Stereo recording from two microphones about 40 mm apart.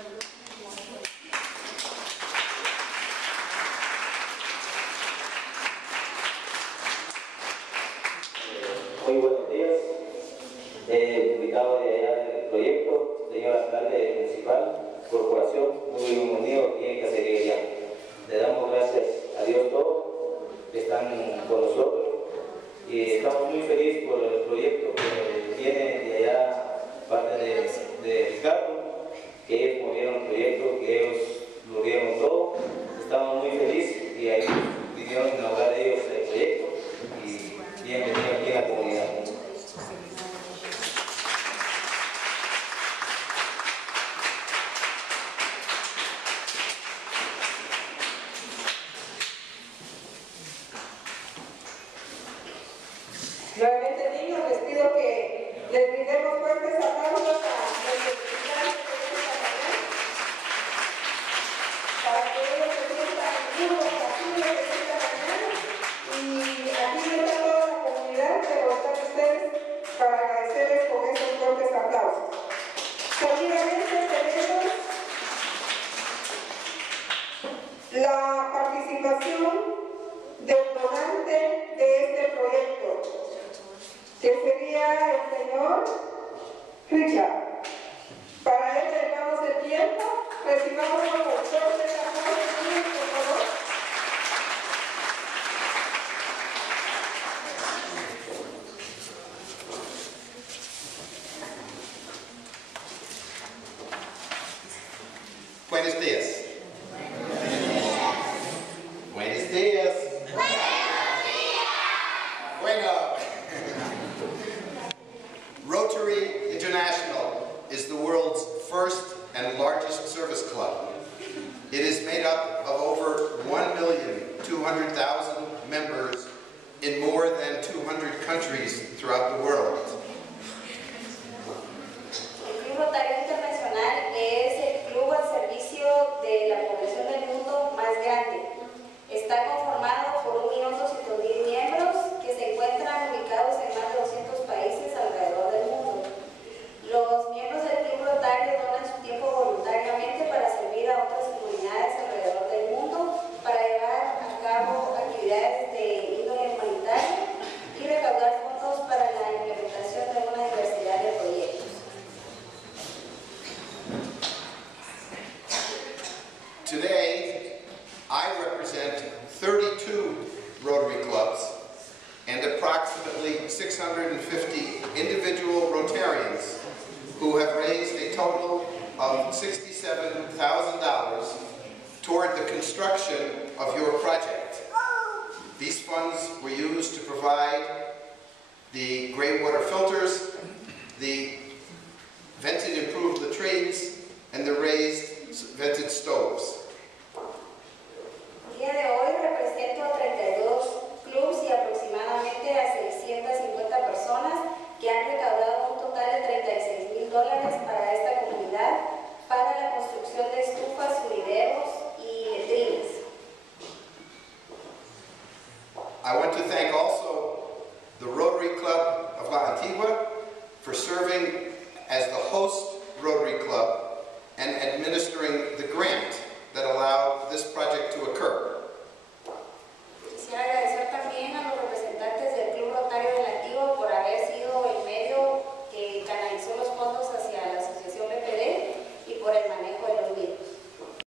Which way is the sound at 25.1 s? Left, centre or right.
Centre.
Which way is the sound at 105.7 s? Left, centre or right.
Centre.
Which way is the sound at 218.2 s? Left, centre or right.
Centre.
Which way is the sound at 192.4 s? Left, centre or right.
Centre.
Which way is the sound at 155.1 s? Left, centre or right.
Centre.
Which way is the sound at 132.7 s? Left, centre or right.
Centre.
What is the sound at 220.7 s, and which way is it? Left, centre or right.
A man's voice, centre.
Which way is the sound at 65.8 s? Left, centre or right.
Centre.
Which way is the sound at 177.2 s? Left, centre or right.
Centre.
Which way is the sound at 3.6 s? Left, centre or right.
Centre.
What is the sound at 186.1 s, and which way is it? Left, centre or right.
A man's voice, centre.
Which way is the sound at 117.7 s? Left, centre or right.
Centre.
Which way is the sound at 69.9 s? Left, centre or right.
Centre.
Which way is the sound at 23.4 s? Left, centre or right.
Centre.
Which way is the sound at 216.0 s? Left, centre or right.
Centre.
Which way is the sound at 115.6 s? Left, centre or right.
Centre.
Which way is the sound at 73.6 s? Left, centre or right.
Centre.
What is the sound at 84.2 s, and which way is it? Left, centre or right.
Female singing, centre.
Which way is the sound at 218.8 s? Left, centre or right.
Centre.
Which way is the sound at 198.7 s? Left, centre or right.
Centre.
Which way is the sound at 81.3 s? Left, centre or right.
Right.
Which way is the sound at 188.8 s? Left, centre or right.
Centre.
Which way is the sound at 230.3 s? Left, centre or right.
Centre.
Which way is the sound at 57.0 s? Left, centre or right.
Centre.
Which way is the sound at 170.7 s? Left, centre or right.
Centre.